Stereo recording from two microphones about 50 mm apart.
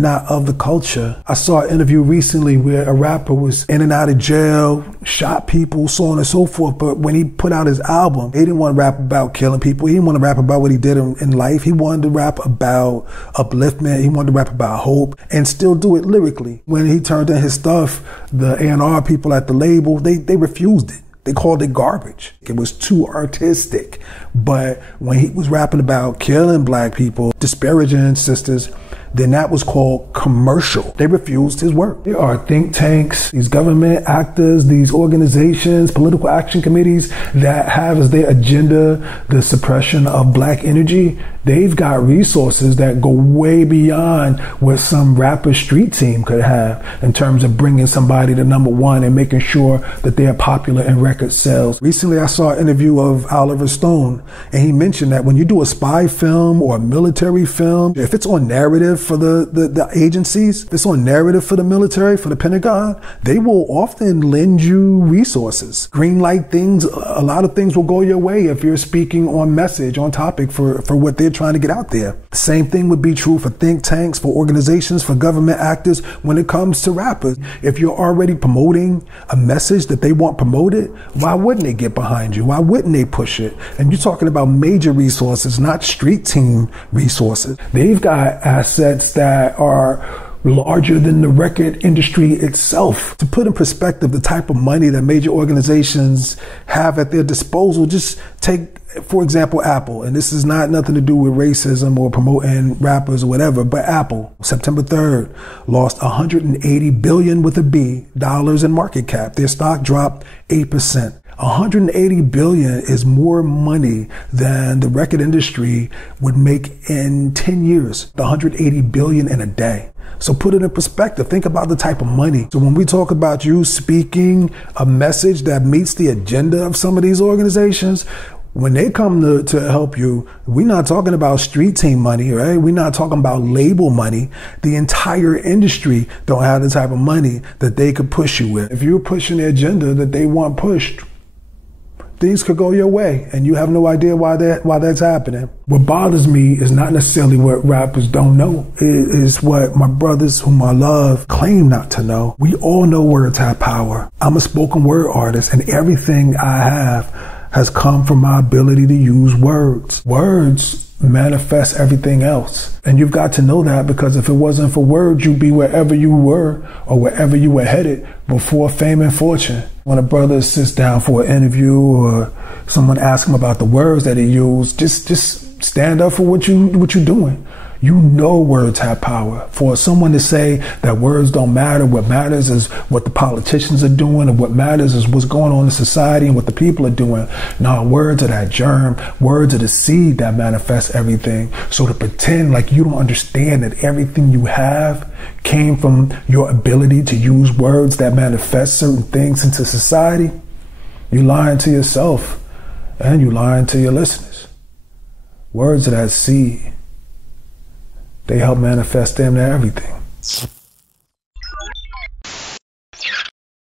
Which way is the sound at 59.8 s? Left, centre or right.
Centre.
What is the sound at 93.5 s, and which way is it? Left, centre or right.
Speech, centre.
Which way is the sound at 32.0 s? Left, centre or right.
Left.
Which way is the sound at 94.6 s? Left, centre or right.
Centre.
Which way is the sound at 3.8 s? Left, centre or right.
Centre.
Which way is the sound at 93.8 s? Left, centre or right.
Centre.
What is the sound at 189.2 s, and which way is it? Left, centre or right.
Speech, left.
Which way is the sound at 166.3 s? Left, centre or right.
Centre.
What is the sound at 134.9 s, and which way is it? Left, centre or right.
Speech, centre.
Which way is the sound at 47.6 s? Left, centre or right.
Left.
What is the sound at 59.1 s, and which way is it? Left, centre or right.
Speech, left.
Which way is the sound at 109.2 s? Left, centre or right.
Centre.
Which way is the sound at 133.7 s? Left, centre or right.
Centre.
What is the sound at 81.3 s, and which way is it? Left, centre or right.
Speech, left.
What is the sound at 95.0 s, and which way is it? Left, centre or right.
Speech, centre.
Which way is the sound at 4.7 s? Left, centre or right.
Left.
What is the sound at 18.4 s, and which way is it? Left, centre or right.
Speech, left.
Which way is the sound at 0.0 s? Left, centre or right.
Centre.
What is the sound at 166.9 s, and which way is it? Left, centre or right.
Speech, left.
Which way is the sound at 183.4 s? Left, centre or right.
Left.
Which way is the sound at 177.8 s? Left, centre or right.
Left.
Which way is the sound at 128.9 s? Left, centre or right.
Left.